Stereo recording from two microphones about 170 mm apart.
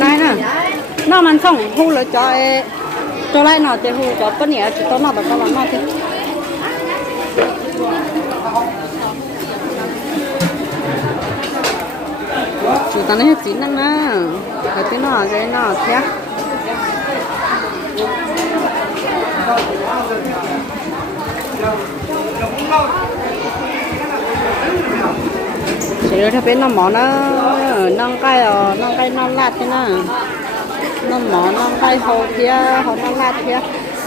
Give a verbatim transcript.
cái nè nó mình xong hú là cho cho lại nó chơi hú cho có nhẹ chỉ có nó bằng con nó thôi chủ ta này chín năng á cái tiếng nó dễ nó thế chỉ là bên nó mỏ nó nong cây rồi nong cây non lạt thế nè nó mỏ nong cây hồ kia hồ non lạt kia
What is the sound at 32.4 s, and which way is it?
Speech, 25° left (ahead or behind).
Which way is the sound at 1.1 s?
10° left (ahead or behind).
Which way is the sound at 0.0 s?
20° left (ahead or behind).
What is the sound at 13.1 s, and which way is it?
Speech, 20° left (ahead or behind).